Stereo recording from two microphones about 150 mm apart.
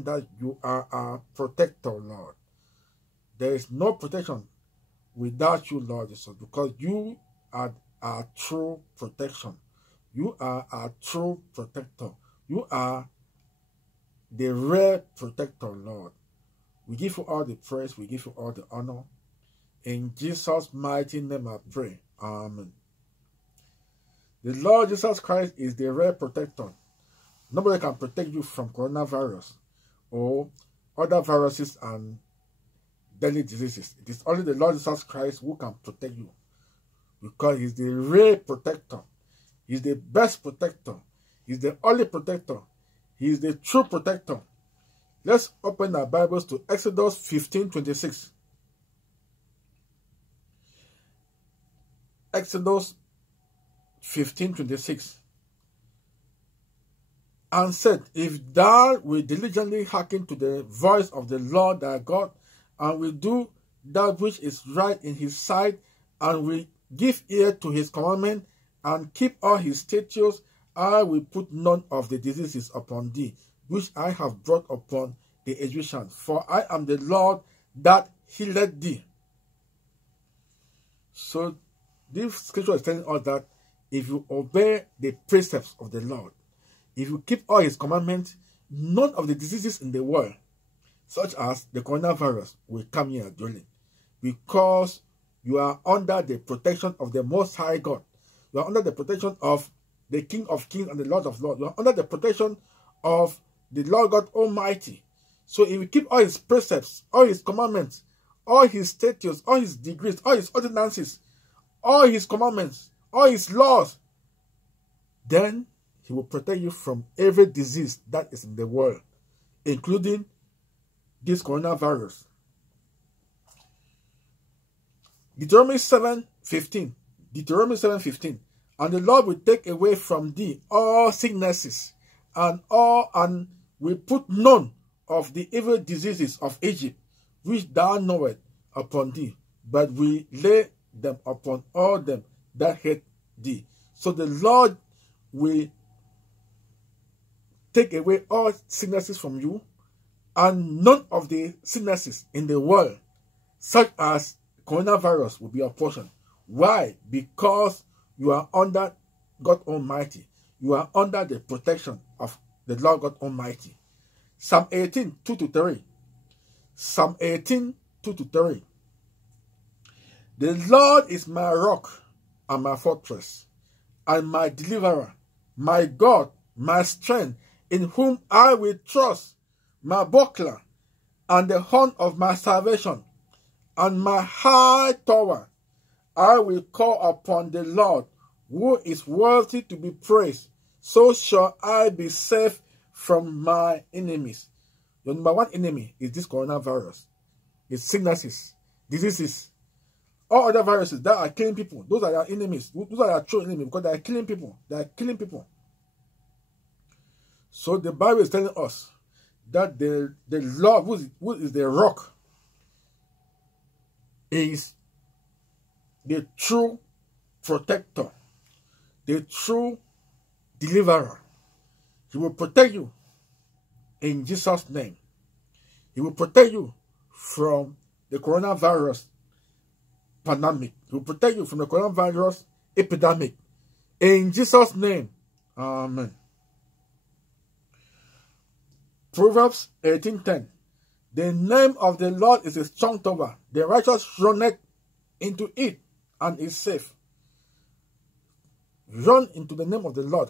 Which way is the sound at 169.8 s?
15° left (ahead or behind).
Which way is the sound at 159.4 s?
20° left (ahead or behind).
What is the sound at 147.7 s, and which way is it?
Speech, 20° left (ahead or behind).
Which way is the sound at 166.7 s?
15° left (ahead or behind).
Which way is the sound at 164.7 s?
15° left (ahead or behind).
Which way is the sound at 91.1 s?
15° left (ahead or behind).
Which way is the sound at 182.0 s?
15° left (ahead or behind).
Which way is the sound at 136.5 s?
15° left (ahead or behind).